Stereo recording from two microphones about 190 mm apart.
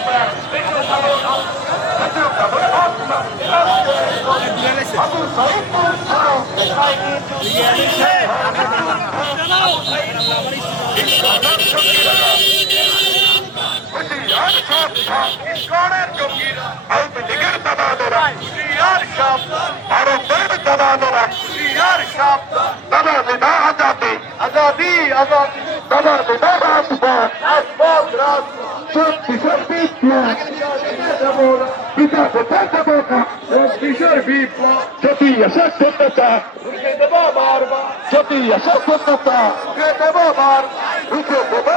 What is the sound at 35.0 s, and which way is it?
A man's voice, 45° left (ahead or behind).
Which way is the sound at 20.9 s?
15° right (ahead or behind).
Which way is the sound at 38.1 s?
30° left (ahead or behind).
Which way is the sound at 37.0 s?
35° left (ahead or behind).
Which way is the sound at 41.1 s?
15° left (ahead or behind).